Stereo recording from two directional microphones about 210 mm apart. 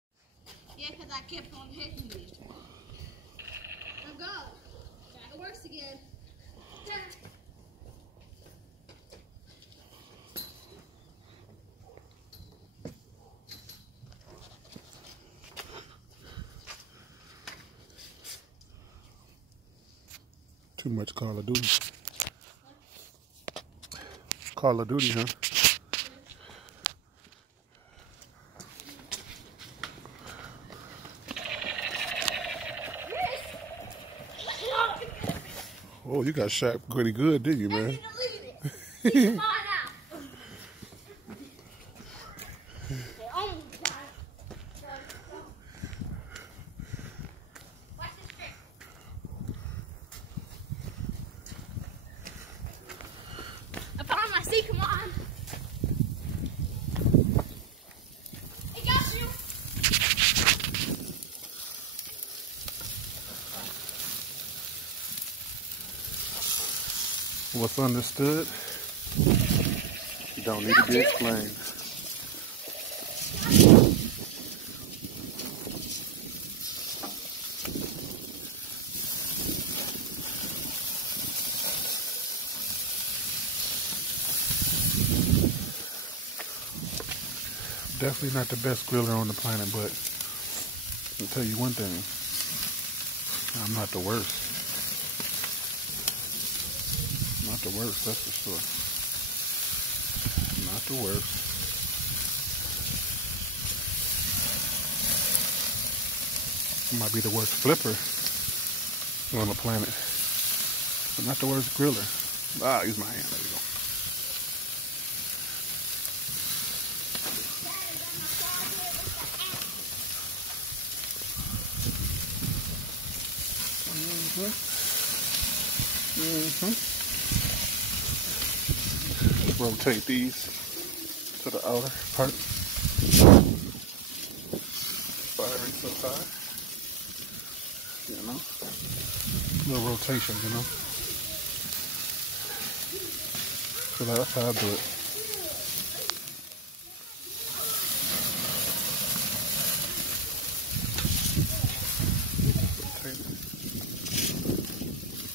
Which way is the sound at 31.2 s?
5° right (ahead or behind).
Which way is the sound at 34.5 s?
Centre (ahead or behind).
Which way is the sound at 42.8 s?
Centre (ahead or behind).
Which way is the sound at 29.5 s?
Centre (ahead or behind).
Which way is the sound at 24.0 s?
20° right (ahead or behind).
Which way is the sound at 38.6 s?
5° right (ahead or behind).